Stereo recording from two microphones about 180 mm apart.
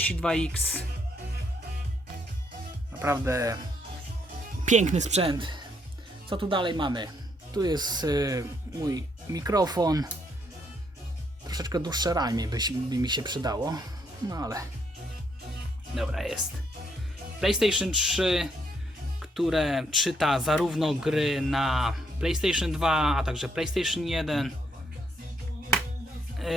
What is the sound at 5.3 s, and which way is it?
Speech, 25° right (ahead or behind).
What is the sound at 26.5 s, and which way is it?
Speech, 5° right (ahead or behind).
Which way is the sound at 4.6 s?
40° right (ahead or behind).